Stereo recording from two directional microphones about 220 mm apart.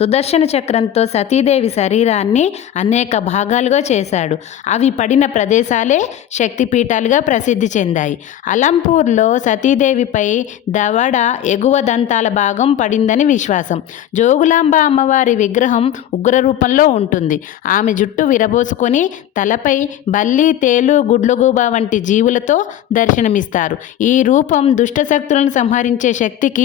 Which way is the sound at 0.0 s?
30° left (ahead or behind).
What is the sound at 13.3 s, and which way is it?
A woman's voice, 35° left (ahead or behind).